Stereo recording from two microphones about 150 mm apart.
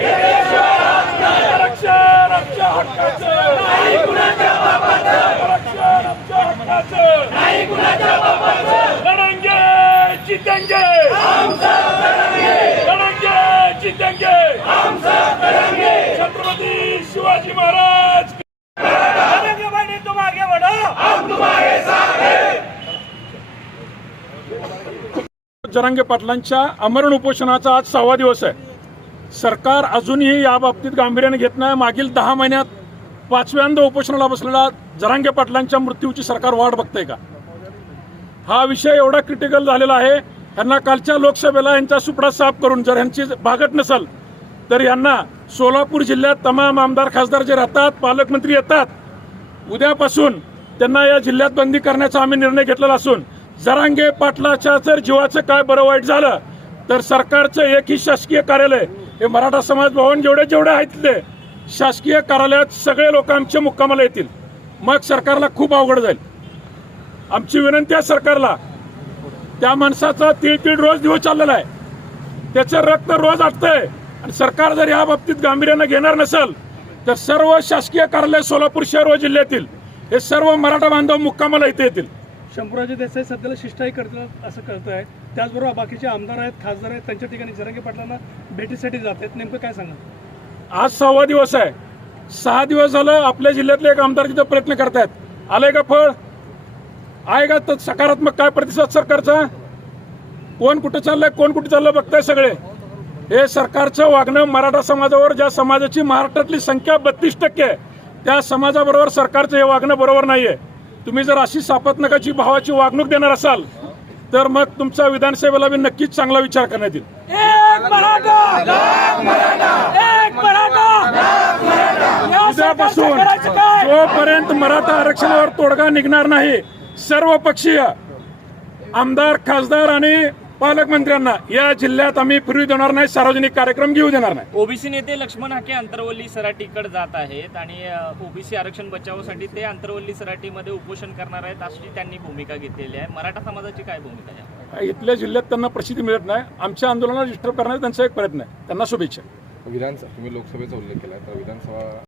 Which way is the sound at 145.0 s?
5° left (ahead or behind).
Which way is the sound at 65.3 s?
Centre (ahead or behind).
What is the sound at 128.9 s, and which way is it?
Speech, 5° left (ahead or behind).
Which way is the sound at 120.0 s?
25° left (ahead or behind).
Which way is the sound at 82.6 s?
90° left.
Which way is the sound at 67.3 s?
10° left (ahead or behind).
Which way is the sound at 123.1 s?
25° left (ahead or behind).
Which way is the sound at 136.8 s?
Centre (ahead or behind).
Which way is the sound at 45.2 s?
Centre (ahead or behind).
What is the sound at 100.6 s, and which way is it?
A man's voice, 5° left (ahead or behind).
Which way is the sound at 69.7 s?
5° left (ahead or behind).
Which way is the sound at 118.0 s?
20° left (ahead or behind).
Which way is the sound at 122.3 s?
25° left (ahead or behind).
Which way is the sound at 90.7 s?
10° left (ahead or behind).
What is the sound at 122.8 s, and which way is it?
Speech, 20° left (ahead or behind).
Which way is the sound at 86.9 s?
90° left.